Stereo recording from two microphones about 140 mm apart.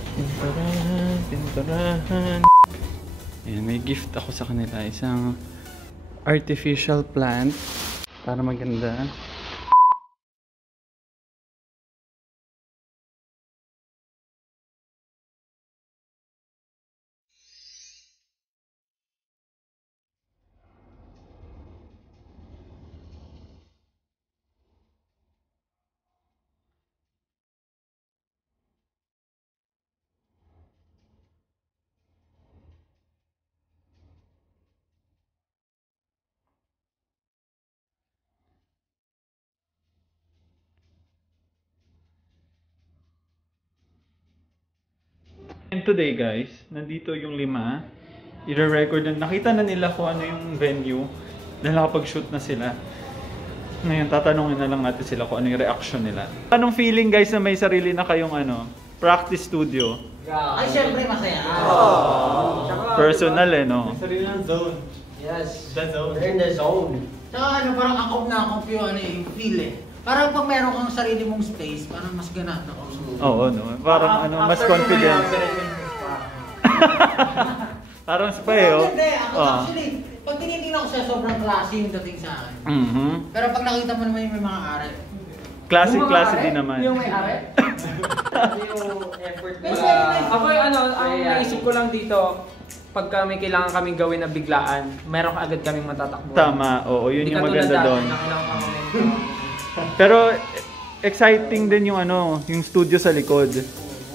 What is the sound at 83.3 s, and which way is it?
A woman's voice, centre (ahead or behind).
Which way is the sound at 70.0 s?
10° left (ahead or behind).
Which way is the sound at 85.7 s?
5° right (ahead or behind).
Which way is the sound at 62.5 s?
Centre (ahead or behind).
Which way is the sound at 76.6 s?
10° right (ahead or behind).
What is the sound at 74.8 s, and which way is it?
Speech, centre (ahead or behind).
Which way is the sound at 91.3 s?
25° left (ahead or behind).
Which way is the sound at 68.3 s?
10° left (ahead or behind).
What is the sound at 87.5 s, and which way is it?
Cough, centre (ahead or behind).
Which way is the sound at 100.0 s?
Centre (ahead or behind).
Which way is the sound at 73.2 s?
15° right (ahead or behind).